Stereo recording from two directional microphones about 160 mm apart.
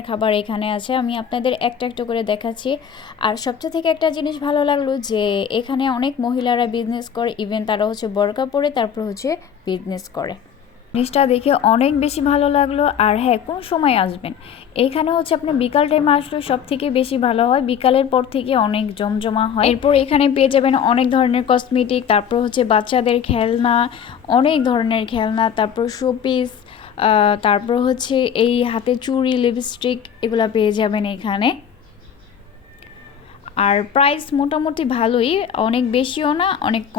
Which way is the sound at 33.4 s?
40° left (ahead or behind).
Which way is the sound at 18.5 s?
35° left (ahead or behind).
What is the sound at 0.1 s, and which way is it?
Speech, 35° left (ahead or behind).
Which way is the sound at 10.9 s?
40° left (ahead or behind).